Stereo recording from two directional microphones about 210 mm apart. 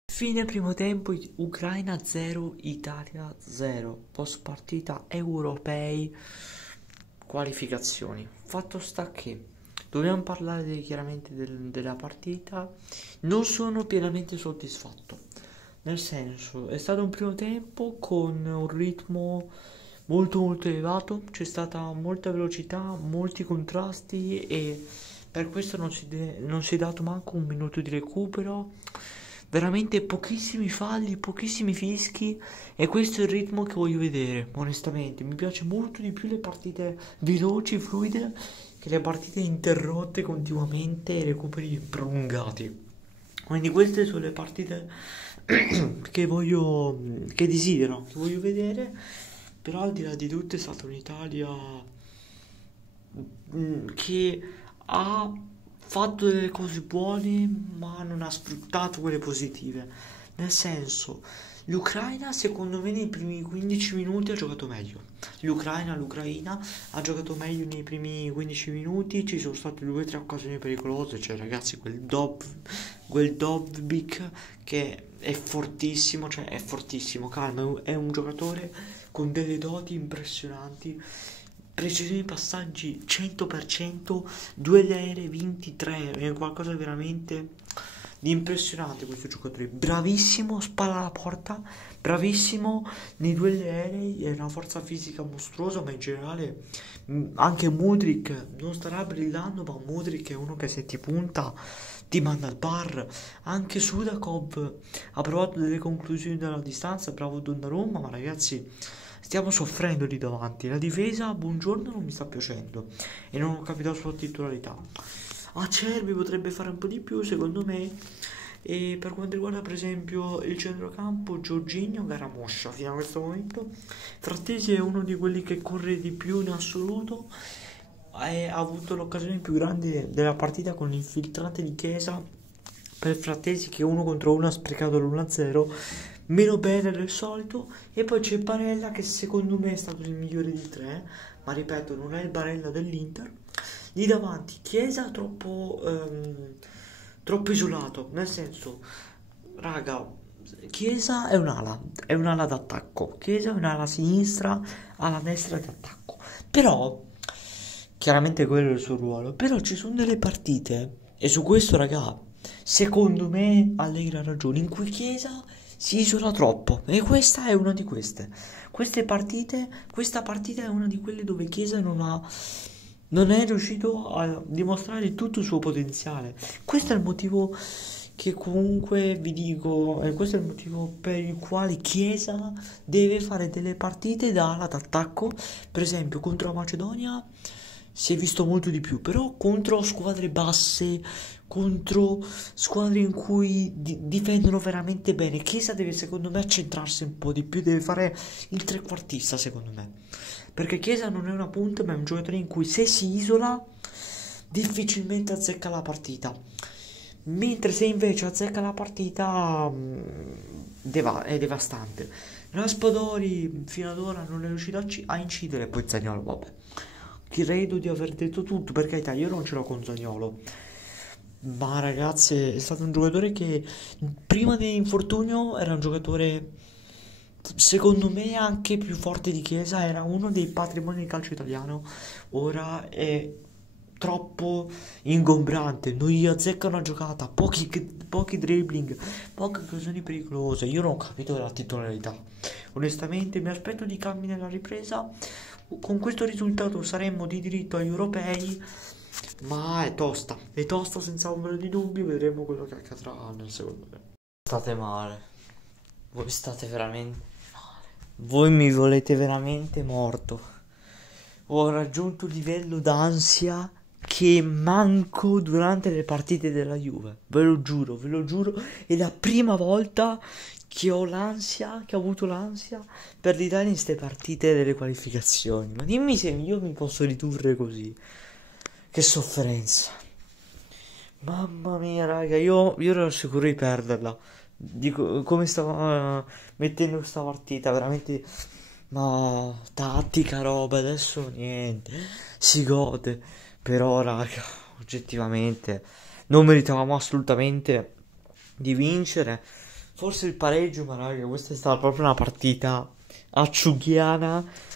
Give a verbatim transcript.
Fine primo tempo, Ucraina zero, Italia zero. Post partita europei, qualificazioni. Fatto sta che dobbiamo parlare de, chiaramente del, della partita. Non sono pienamente soddisfatto, nel senso, è stato un primo tempo con un ritmo molto molto elevato, c'è stata molta velocità, molti contrasti e per questo non si, non si è dato manco un minuto di recupero, veramente pochissimi falli, pochissimi fischi, e questo è il ritmo che voglio vedere. Onestamente mi piace molto di più le partite veloci, fluide, che le partite interrotte continuamente e recuperi prolungati. Quindi queste sono le partite che voglio, che desidero, che voglio vedere. Però al di là di tutto è stata un'Italia che ha fatto delle cose buone ma non ha sfruttato quelle positive. Nel senso, l'Ucraina secondo me nei primi quindici minuti ha giocato meglio. L'Ucraina, l'Ucraina ha giocato meglio nei primi quindici minuti, ci sono state due o tre occasioni pericolose, cioè ragazzi quel Dob, quel Dovbyk che è fortissimo, cioè è fortissimo, calma, è un giocatore con delle doti impressionanti, precisione di passaggi cento per cento, due aerei vinti, tre, è qualcosa veramente di impressionante questo giocatore, bravissimo, spalla alla porta, bravissimo nei duelli aerei, è una forza fisica mostruosa, ma in generale anche Mudryk non starà brillando, ma Mudryk è uno che se ti punta ti manda al bar. Anche Sudakov ha provato delle conclusioni dalla distanza, bravo Donnarumma, ma ragazzi stiamo soffrendo lì davanti, la difesa buongiorno non mi sta piacendo e non ho capito la sua titolarità. Acerbi potrebbe fare un po' di più secondo me, e per quanto riguarda per esempio il centrocampo, Jorginho gara moscia fino a questo momento. Frattesi è uno di quelli che corre di più in assoluto, ha avuto l'occasione più grande della partita con l'infiltrante di Chiesa per Frattesi che uno contro uno ha sprecato l'uno a zero, meno bene del solito. E poi c'è Barella che secondo me è stato il migliore di tre, ma ripeto non è il Barella dell'Inter. Lì davanti Chiesa troppo ehm, troppo isolato, nel senso, raga, Chiesa è un'ala, è un'ala d'attacco, Chiesa è un'ala sinistra, alla destra d'attacco. Però, chiaramente quello è il suo ruolo, però ci sono delle partite, e su questo, raga, secondo me Allegri ha ragione, in cui Chiesa si isola troppo, e questa è una di queste. Queste partite, questa partita è una di quelle dove Chiesa non ha... non è riuscito a dimostrare tutto il suo potenziale. Questo è il motivo che comunque vi dico, e questo è il motivo per il quale Chiesa deve fare delle partite da ala d'attacco. Per esempio contro la Macedonia si è visto molto di più, però contro squadre basse, contro squadre in cui di difendono veramente bene, Chiesa deve, secondo me, accentrarsi un po' di più, deve fare il trequartista, secondo me, perché Chiesa non è una punta, ma è un giocatore in cui se si isola difficilmente azzecca la partita, mentre se invece azzecca la partita deva è devastante. Raspadori fino ad ora non è riuscito a, a incidere, poi Zaniolo, vabbè, credo di aver detto tutto, per carità, io non ce l'ho con Zaniolo, ma ragazzi è stato un giocatore che prima dell'infortunio era un giocatore, secondo me, anche più forte di Chiesa, era uno dei patrimoni del calcio italiano. Ora è troppo ingombrante, non gli azzecca una giocata, pochi, pochi dribbling, poche occasioni pericolose. Io non ho capito la titolarità, onestamente. Mi aspetto di cambi nella ripresa. Con questo risultato saremmo di diritto agli europei, ma è tosta, è tosta senza ombra di dubbio. Vedremo quello che accadrà nel secondo tempo. State male, voi state veramente male, voi mi volete veramente morto. Ho raggiunto un livello d'ansia che manco durante le partite della Juve, ve lo giuro, ve lo giuro. È la prima volta che ho l'ansia, che ho avuto l'ansia per l'Italia in queste partite delle qualificazioni. Ma dimmi se io mi posso ridurre così. Che sofferenza. Mamma mia, raga, io, io ero sicuro di perderla. Dico, come stavo uh, mettendo questa partita, veramente... Ma tattica, roba, adesso niente, si gode. Però raga, oggettivamente non meritavamo assolutamente di vincere. Forse il pareggio, ma raga, questa è stata proprio una partita acciughiana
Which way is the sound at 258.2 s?
25° left (ahead or behind).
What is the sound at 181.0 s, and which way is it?
Speech, 10° left (ahead or behind).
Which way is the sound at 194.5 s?
10° left (ahead or behind).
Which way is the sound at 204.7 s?
20° left (ahead or behind).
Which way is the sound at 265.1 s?
15° right (ahead or behind).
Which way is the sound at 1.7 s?
Centre (ahead or behind).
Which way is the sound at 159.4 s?
25° left (ahead or behind).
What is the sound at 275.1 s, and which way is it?
Speech, 25° left (ahead or behind).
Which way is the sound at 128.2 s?
Centre (ahead or behind).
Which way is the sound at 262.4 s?
5° right (ahead or behind).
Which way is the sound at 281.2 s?
30° right (ahead or behind).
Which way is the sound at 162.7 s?
10° left (ahead or behind).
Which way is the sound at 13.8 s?
20° right (ahead or behind).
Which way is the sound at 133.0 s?
5° right (ahead or behind).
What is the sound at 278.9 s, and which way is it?
Speech, centre (ahead or behind).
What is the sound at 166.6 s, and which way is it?
Speech, 30° left (ahead or behind).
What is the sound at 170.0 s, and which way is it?
A man's voice, centre (ahead or behind).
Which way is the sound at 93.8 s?
10° left (ahead or behind).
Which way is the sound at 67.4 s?
10° left (ahead or behind).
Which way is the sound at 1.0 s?
20° right (ahead or behind).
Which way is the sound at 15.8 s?
25° right (ahead or behind).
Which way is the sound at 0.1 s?
10° left (ahead or behind).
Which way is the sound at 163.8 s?
25° left (ahead or behind).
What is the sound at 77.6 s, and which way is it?
Speech, 25° left (ahead or behind).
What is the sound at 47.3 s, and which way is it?
Speech, 5° left (ahead or behind).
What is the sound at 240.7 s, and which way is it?
Speech, 35° left (ahead or behind).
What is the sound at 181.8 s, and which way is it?
Speech, 30° left (ahead or behind).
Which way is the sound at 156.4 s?
30° left (ahead or behind).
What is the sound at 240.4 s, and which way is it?
Speech, 20° left (ahead or behind).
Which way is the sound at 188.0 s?
20° left (ahead or behind).